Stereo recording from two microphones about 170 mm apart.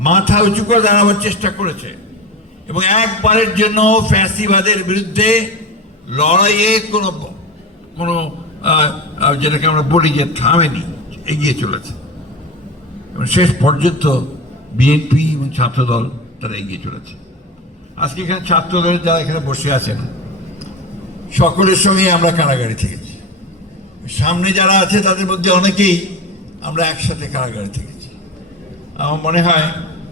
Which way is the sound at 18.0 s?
40° left (ahead or behind).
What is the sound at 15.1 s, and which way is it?
A man's voice, 45° left (ahead or behind).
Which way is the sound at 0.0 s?
45° left (ahead or behind).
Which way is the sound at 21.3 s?
50° left (ahead or behind).